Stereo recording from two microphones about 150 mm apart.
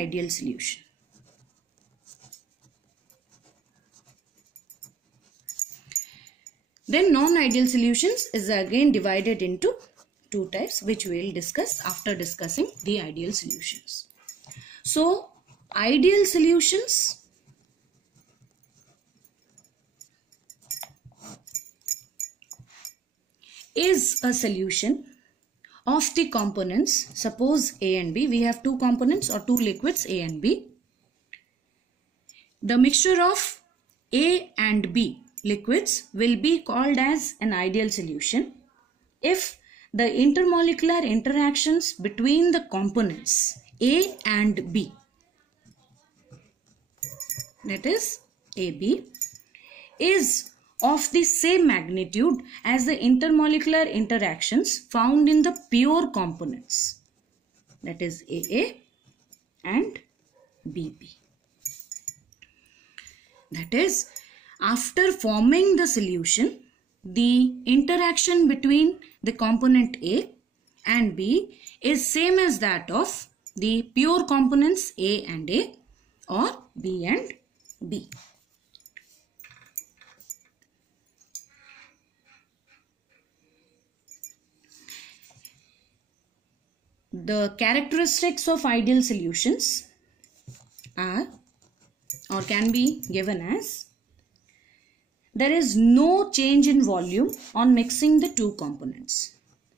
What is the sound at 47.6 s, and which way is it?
A woman's voice, 50° left (ahead or behind).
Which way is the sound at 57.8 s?
60° left (ahead or behind).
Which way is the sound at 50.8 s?
55° left (ahead or behind).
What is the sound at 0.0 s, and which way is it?
Speech, 60° left (ahead or behind).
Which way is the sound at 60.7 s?
60° left (ahead or behind).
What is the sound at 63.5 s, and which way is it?
Speech, 50° left (ahead or behind).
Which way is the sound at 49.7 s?
55° left (ahead or behind).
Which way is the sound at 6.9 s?
45° left (ahead or behind).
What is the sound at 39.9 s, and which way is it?
A woman's voice, 55° left (ahead or behind).